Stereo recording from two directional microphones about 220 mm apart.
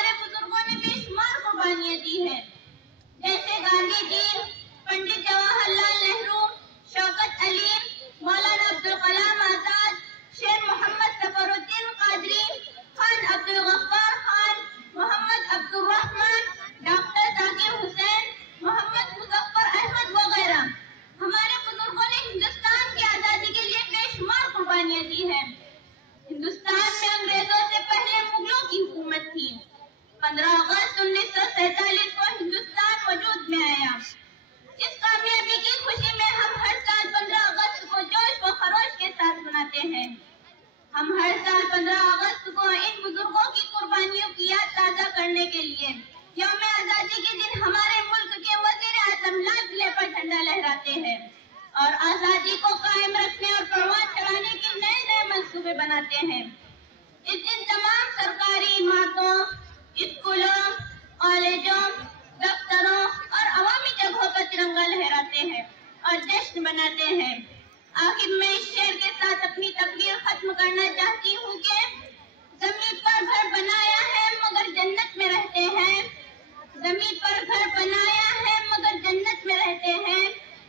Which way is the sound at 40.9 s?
45° left (ahead or behind).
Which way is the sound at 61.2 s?
45° left (ahead or behind).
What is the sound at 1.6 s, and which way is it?
Child singing, 45° left (ahead or behind).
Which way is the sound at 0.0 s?
45° left (ahead or behind).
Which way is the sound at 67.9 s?
45° left (ahead or behind).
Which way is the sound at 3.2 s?
45° left (ahead or behind).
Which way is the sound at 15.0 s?
45° left (ahead or behind).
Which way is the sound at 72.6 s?
45° left (ahead or behind).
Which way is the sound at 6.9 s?
45° left (ahead or behind).